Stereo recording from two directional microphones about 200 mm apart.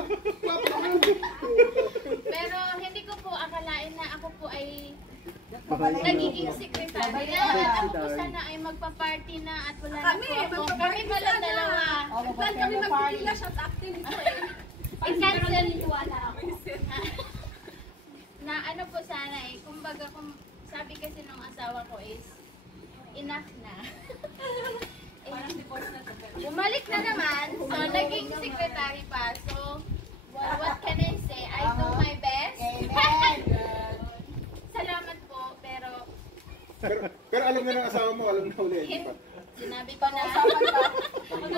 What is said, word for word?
Pero hindi ko po akalain na ako po ay nagiging secretary. At ako po sana ay magpa-party na at wala na po ako. Kami pala dalawa. Plan kami magpipila siya at acting po eh. I-cancel wala ako. Na ano po sana eh, kumbaga kung sabi kasi nung asawa ko is enough na. Parang divorce na to. Bumalik na naman, so naging secretary pa. So, well, what can I say? I do my best. Salamat po, pero... Pero, pero alam na ng asawa mo, alam na ulit. Sinabi ko na.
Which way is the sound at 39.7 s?
5° left (ahead or behind).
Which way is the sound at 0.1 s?
40° right (ahead or behind).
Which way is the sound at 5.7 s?
15° right (ahead or behind).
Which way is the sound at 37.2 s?
40° right (ahead or behind).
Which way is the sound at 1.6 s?
40° right (ahead or behind).